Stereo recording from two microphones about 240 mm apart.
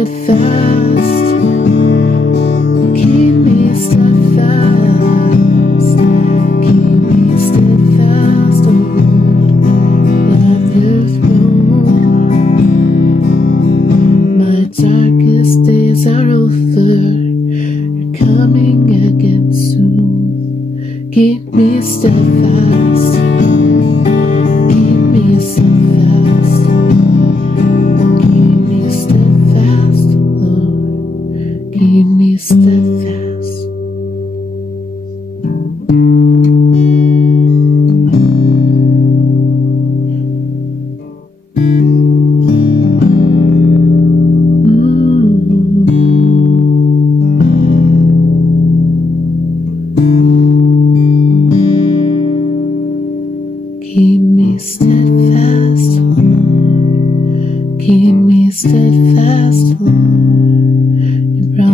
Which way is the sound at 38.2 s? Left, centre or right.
Left.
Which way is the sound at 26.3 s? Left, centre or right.
Left.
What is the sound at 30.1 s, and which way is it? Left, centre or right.
Music, left.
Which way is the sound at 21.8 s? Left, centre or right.
Left.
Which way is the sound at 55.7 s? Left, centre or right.
Left.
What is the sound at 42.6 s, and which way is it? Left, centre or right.
Music, left.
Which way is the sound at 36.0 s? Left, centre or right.
Left.